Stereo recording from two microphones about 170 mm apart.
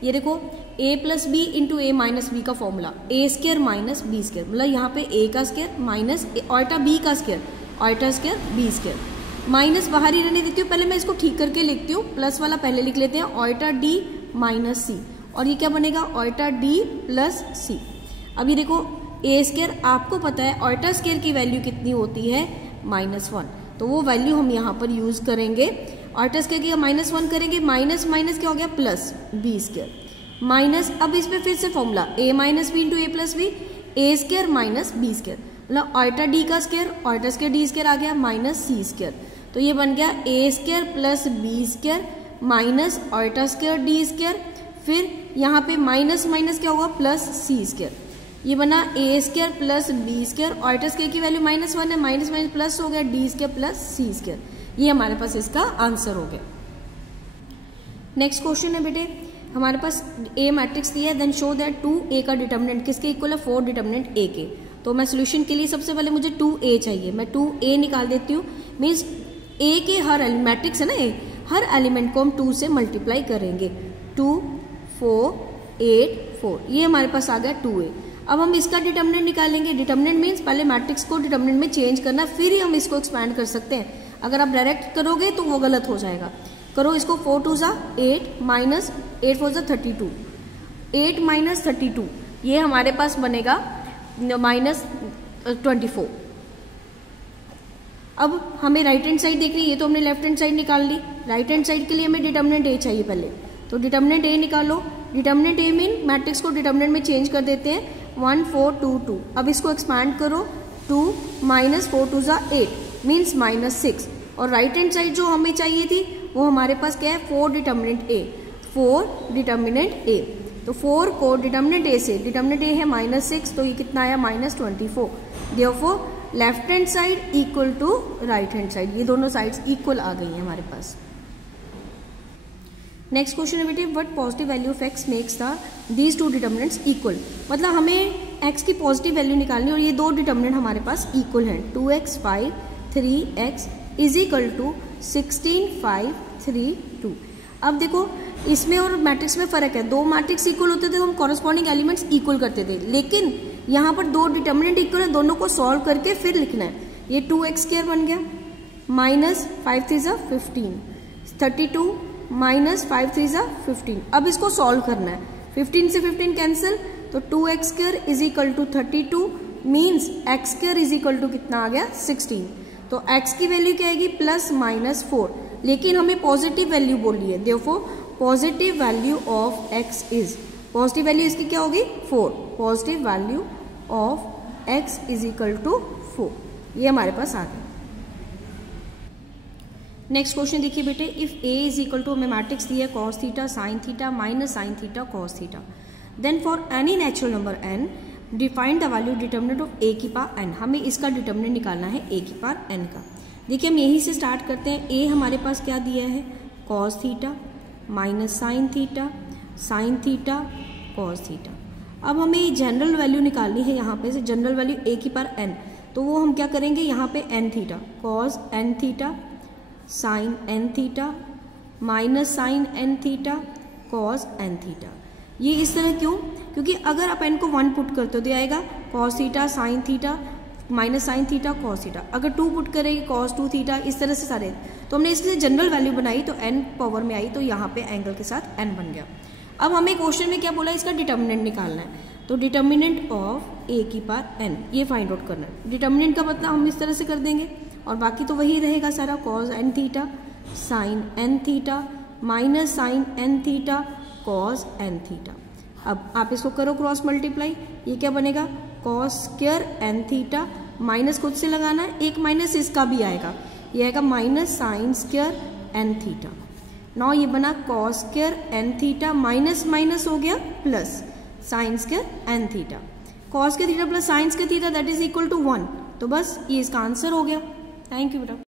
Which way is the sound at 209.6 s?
25° right (ahead or behind).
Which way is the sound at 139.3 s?
20° right (ahead or behind).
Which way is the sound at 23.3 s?
25° right (ahead or behind).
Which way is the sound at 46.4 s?
20° right (ahead or behind).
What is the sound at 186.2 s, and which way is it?
A woman's voice, 15° right (ahead or behind).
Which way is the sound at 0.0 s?
25° right (ahead or behind).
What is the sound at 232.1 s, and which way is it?
A woman's voice, 20° right (ahead or behind).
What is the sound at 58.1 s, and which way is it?
A woman's voice, 30° right (ahead or behind).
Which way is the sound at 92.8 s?
5° right (ahead or behind).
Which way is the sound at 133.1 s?
20° right (ahead or behind).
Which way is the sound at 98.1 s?
25° right (ahead or behind).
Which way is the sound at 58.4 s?
15° right (ahead or behind).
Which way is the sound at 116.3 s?
20° right (ahead or behind).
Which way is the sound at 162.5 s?
20° right (ahead or behind).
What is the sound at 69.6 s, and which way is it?
A woman's voice, 25° right (ahead or behind).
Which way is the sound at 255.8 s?
25° right (ahead or behind).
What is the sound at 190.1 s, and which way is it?
A woman's voice, 25° right (ahead or behind).